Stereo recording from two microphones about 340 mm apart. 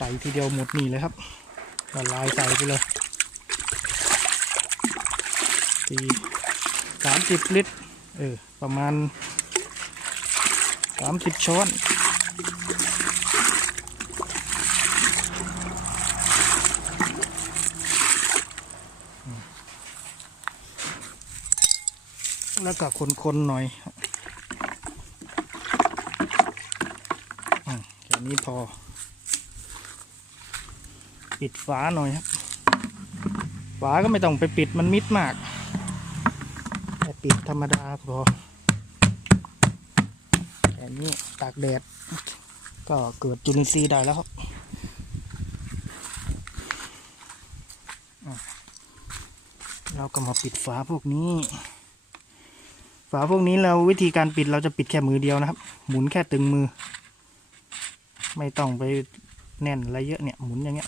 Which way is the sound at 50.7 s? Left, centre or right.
Centre.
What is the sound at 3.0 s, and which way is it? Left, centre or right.
Splash, centre.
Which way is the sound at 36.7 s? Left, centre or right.
Centre.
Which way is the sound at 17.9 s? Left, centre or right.
Centre.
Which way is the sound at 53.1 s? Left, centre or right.
Centre.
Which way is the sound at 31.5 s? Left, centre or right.
Centre.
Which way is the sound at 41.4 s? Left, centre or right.
Left.